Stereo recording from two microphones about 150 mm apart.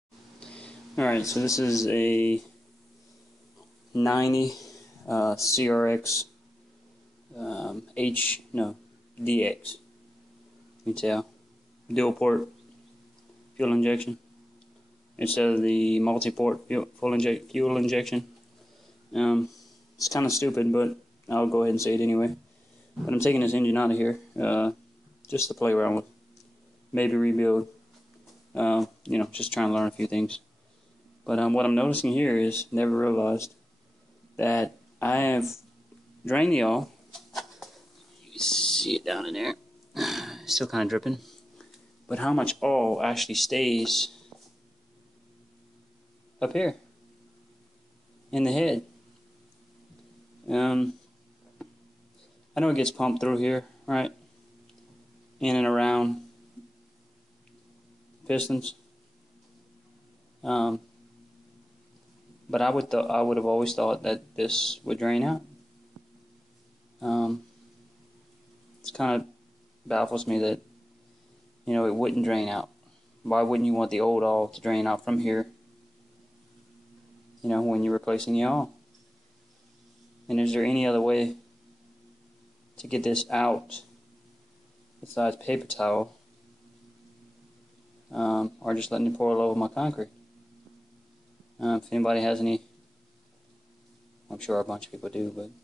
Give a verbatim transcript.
Alright, so this is a ninety uh, C R X um, H, no, D X. You can tell. Dual port fuel injection instead of the multi-port fuel, inject, fuel injection. Um, it's kind of stupid, but I'll go ahead and say it anyway. But I'm taking this engine out of here uh, just to play around with, maybe rebuild. Uh, you know, just trying to learn a few things. But um, what I'm noticing here is, never realized that I have drained the oil. You can see it down in there. Still kind of dripping. But how much oil actually stays up here in the head? Um, I know it gets pumped through here, right? In and around pistons. Um, but I would th I would have always thought that this would drain out. Um, it's kind of baffles me that, you know, it wouldn't drain out. Why wouldn't you want the old oil to drain out from here, you know, when you're replacing the oil? And is there any other way to get this out besides paper towel, um, or just letting it pour all over my concrete? Uh, if anybody has any, I'm sure a bunch of people do, but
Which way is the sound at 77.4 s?
Centre (ahead or behind).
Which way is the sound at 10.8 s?
Centre (ahead or behind).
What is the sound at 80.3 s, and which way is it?
Speech, centre (ahead or behind).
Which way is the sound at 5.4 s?
20° left (ahead or behind).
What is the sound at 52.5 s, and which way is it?
Speech, 5° left (ahead or behind).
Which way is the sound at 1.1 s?
20° left (ahead or behind).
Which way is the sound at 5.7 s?
Centre (ahead or behind).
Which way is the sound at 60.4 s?
Centre (ahead or behind).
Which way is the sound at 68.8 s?
5° left (ahead or behind).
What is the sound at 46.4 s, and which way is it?
Speech, centre (ahead or behind).